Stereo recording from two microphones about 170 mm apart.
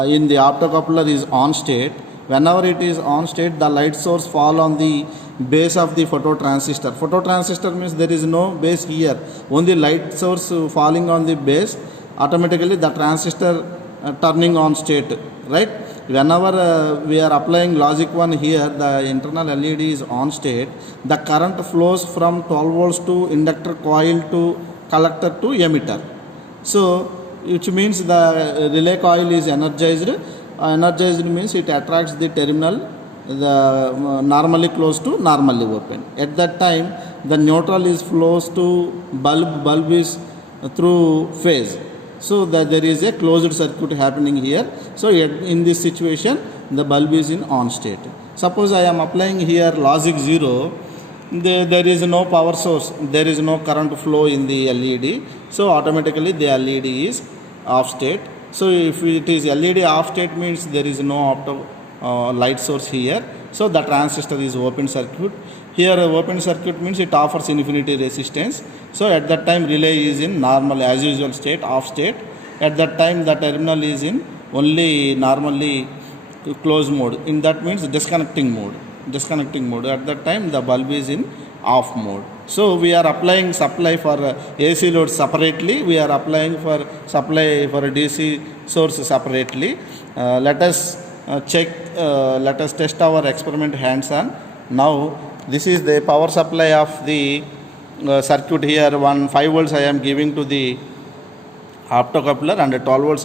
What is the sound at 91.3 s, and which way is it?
A man's voice, 40° right (ahead or behind).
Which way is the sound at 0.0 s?
30° right (ahead or behind).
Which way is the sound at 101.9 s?
Centre (ahead or behind).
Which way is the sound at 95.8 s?
10° right (ahead or behind).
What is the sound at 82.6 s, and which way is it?
A man's voice, 35° right (ahead or behind).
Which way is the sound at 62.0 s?
40° right (ahead or behind).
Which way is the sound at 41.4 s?
30° right (ahead or behind).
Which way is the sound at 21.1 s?
35° right (ahead or behind).